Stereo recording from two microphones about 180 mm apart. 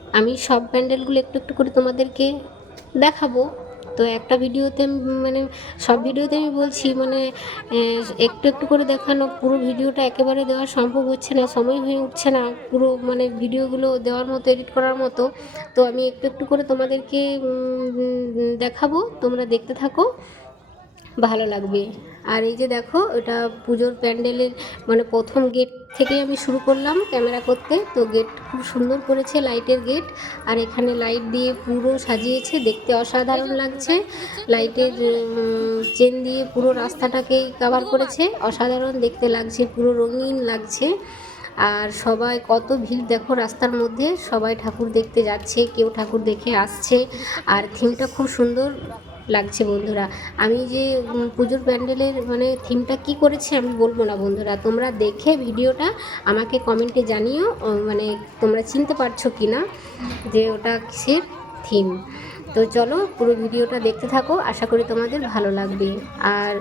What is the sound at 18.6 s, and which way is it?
Speech, 25° left (ahead or behind).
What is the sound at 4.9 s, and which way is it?
Speech, 20° left (ahead or behind).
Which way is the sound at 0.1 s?
35° left (ahead or behind).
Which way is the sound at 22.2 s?
20° left (ahead or behind).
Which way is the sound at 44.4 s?
20° left (ahead or behind).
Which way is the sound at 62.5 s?
10° left (ahead or behind).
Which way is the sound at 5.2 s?
30° left (ahead or behind).